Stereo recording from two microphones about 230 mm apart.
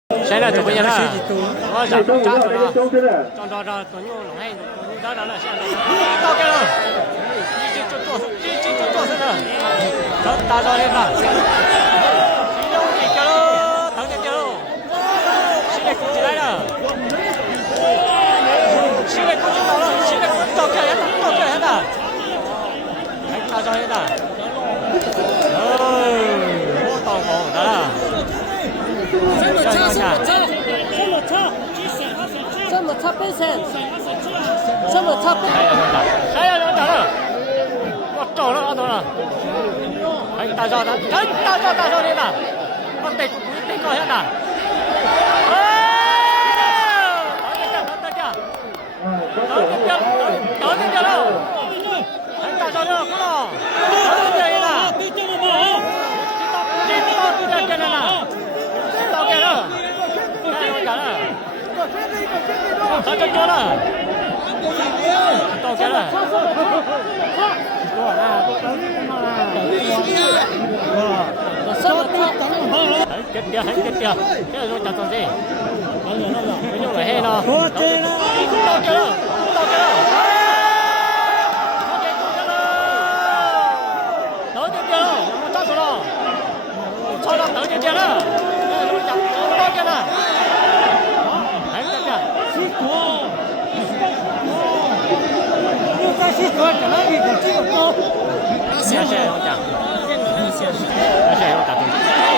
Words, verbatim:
现在怎么样了？我想中扎住了，中扎扎多牛龙海，多牛扎扎了，现在到该了，已经做做，已经做做成了，咱打到那个，其中一个喽，等等喽，现在估计来了，现在估计到了，现在估计到该了，到该了的，还打到那个，哦，我到红的了。这么差，这么差，这么差，这么差本身，这么差本身，还要人打了，我走了，我走了，还大招的，还大招大招的呢，我得得高下的，哦，倒掉，倒掉，倒掉，倒掉，倒掉了，还大招的，看到，倒掉了，对对了，知道知道对掉了呢。到该了，该我讲了，他就多了，到该了，多啊，很紧张，很紧张，这个就做先，不用来黑了，到该了，到该了，到该了，到该了，到该了，我抓住了，超到到该了。到家了，还在家，洗锅，又在洗锅，怎么一个这个锅？谢谢我讲，谢谢我打通。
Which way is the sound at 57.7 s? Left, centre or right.
Centre.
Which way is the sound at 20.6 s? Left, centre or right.
Centre.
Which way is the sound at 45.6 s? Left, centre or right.
Centre.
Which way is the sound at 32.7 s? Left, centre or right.
Centre.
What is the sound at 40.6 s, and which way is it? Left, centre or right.
Speech, centre.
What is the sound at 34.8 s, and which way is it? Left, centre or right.
Speech, left.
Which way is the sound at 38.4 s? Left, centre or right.
Centre.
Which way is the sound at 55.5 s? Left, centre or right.
Right.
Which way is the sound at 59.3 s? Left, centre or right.
Centre.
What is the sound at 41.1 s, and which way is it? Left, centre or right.
Chatter, centre.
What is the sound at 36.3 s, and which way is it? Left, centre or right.
Speech, centre.